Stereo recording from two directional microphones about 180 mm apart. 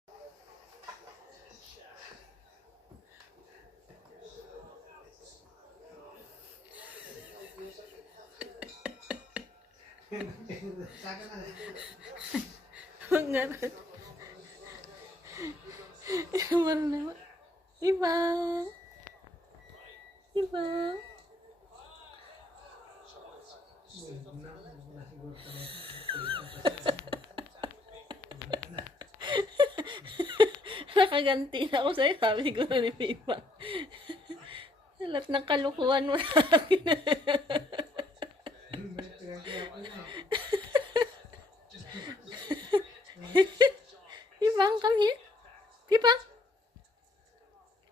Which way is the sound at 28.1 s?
25° right (ahead or behind).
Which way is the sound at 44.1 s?
25° right (ahead or behind).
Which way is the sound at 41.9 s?
25° right (ahead or behind).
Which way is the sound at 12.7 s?
10° right (ahead or behind).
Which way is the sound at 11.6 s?
5° right (ahead or behind).